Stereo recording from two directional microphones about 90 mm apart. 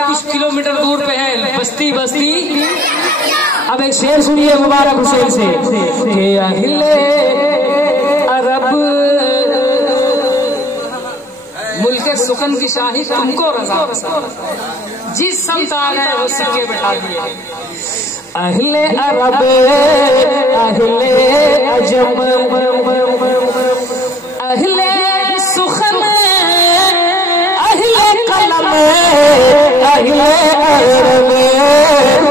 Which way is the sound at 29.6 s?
30° left (ahead or behind).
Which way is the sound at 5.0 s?
25° left (ahead or behind).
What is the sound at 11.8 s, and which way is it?
A man's voice, 35° left (ahead or behind).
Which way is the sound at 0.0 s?
20° left (ahead or behind).